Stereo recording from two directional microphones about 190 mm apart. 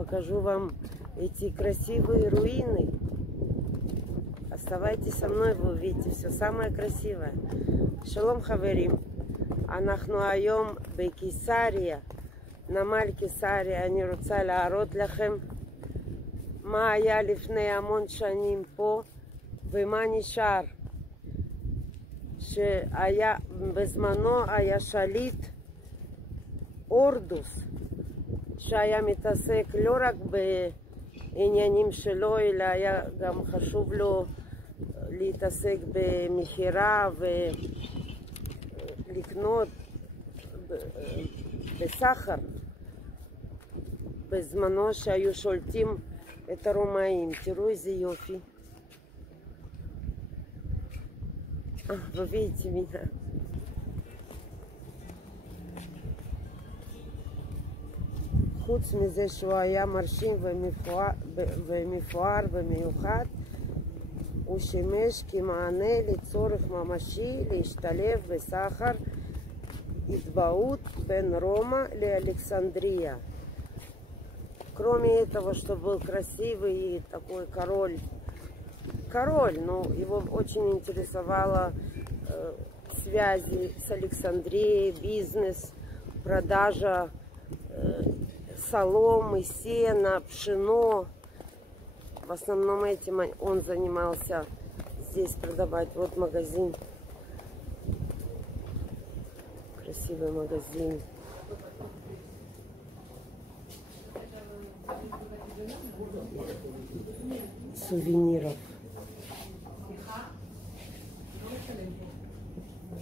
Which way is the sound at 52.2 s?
10° left (ahead or behind).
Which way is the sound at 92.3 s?
Centre (ahead or behind).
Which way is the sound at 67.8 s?
15° left (ahead or behind).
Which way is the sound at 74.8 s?
15° left (ahead or behind).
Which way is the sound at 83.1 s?
10° left (ahead or behind).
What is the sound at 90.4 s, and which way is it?
Speech, 5° left (ahead or behind).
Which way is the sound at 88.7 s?
5° right (ahead or behind).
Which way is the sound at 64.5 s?
20° left (ahead or behind).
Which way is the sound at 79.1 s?
10° left (ahead or behind).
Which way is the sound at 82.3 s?
10° left (ahead or behind).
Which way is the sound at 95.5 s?
10° right (ahead or behind).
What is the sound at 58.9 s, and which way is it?
Speech, 20° left (ahead or behind).